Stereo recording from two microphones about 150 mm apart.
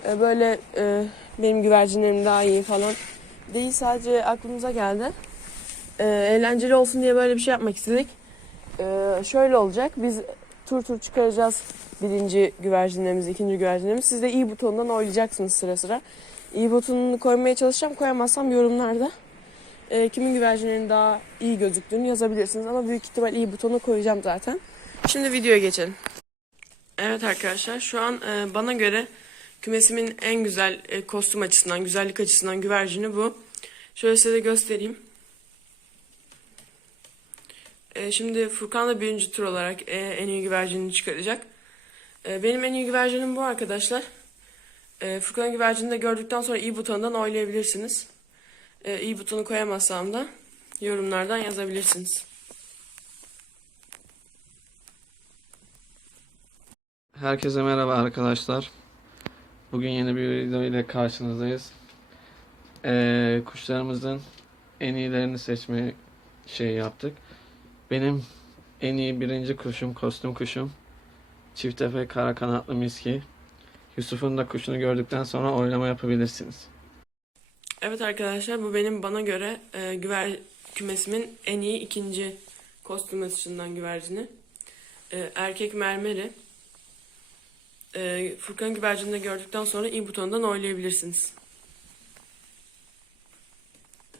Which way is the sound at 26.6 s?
5° left (ahead or behind).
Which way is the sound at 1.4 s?
55° left (ahead or behind).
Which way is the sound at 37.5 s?
Centre (ahead or behind).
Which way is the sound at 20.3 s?
90° left.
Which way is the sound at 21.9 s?
40° left (ahead or behind).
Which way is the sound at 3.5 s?
25° left (ahead or behind).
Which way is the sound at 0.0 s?
60° left (ahead or behind).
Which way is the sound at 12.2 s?
Centre (ahead or behind).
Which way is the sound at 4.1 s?
Centre (ahead or behind).